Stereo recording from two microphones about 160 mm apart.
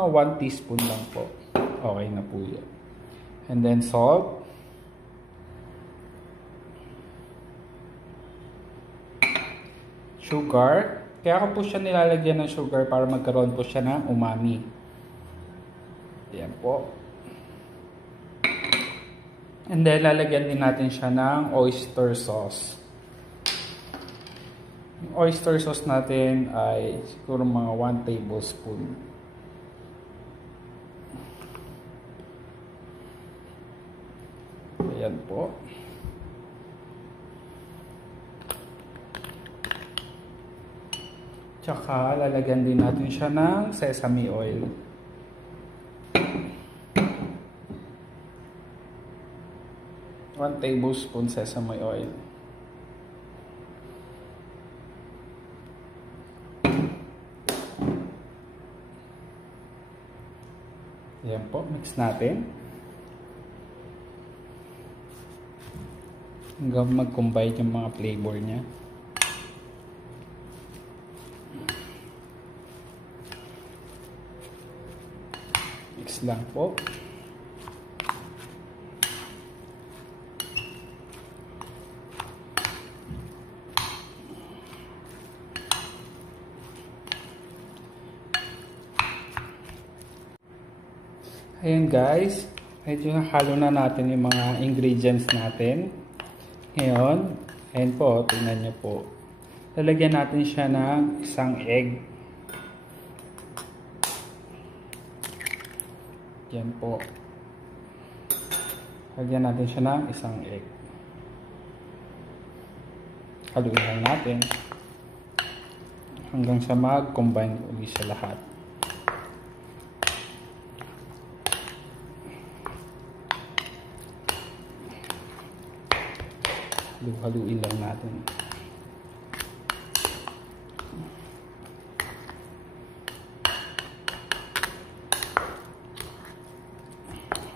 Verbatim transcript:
one teaspoon lang po. Okay na po yun. And then salt. Sugar. Kaya ko po siya nilalagyan ng sugar para magkaroon po siya ng umami. Ayan po. And then lalagyan din natin siya ng oyster sauce. Yung oyster sauce natin ay siguro mga one tablespoon. Ayan po. Tsaka lalagyan din natin siya ng sesame oil. one tablespoon sesame oil. Ayan po, mix natin. Hanggang mag-combine yung mga flavor niya. Mix lang po. Ayan guys, medyo halo na natin yung mga ingredients natin. Ngayon, ayan po, tingnan nyo po. Lalagyan natin siya ng isang egg. Yan po. Lagyan natin siya ng isang egg. Haluin lang natin hanggang sa mag-combine ulit sa lahat. Haluin lang natin.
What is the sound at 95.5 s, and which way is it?
Speech, 5° right (ahead or behind).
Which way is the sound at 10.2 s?
10° right (ahead or behind).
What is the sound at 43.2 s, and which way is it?
Speech, 10° right (ahead or behind).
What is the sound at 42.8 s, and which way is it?
Speech, centre (ahead or behind).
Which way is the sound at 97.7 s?
10° right (ahead or behind).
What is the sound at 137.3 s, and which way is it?
Cutlery, 10° right (ahead or behind).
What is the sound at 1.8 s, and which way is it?
Speech, centre (ahead or behind).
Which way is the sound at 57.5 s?
75° right (ahead or behind).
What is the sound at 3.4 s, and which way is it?
A man's voice, centre (ahead or behind).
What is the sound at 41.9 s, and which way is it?
A man's voice, 20° left (ahead or behind).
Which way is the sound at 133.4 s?
5° right (ahead or behind).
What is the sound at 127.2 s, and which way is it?
Speech, 5° right (ahead or behind).